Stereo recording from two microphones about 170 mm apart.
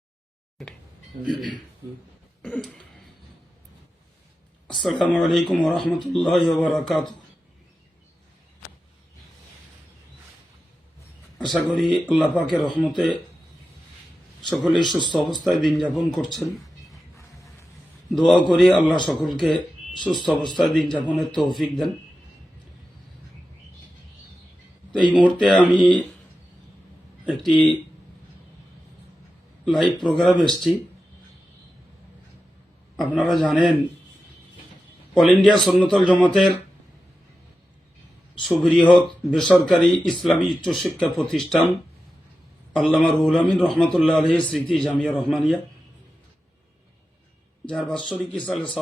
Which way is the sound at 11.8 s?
5° right (ahead or behind).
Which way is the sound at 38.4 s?
5° left (ahead or behind).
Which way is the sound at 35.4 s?
25° left (ahead or behind).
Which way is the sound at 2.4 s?
5° left (ahead or behind).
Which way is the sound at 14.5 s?
Centre (ahead or behind).